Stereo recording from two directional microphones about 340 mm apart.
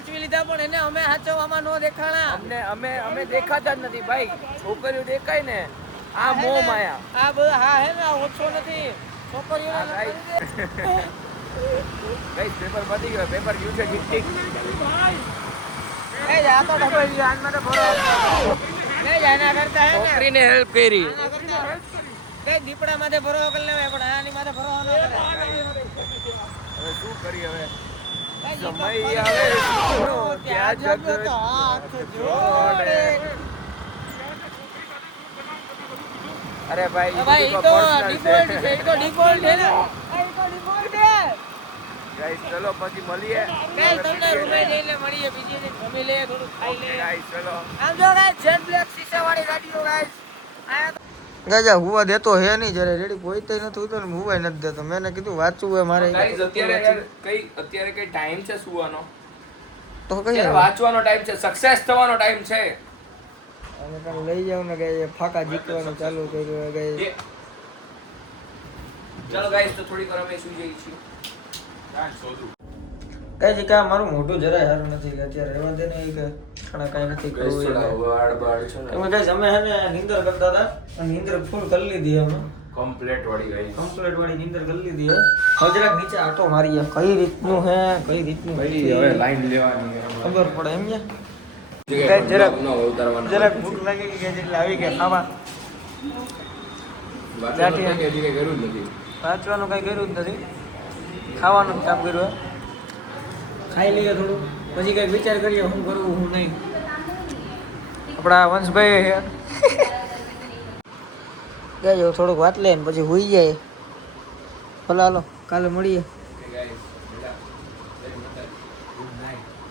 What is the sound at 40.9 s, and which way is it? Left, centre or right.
Boat, centre.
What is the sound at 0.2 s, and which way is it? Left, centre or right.
Speech, centre.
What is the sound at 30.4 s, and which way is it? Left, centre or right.
Speech, centre.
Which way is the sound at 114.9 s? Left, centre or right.
Centre.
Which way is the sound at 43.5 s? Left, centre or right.
Centre.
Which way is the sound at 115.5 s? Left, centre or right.
Centre.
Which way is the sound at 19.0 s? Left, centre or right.
Centre.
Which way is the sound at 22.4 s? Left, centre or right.
Centre.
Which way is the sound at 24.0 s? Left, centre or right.
Centre.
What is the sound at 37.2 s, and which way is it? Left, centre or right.
Speech, centre.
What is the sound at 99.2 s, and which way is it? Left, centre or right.
Speech, centre.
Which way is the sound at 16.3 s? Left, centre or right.
Right.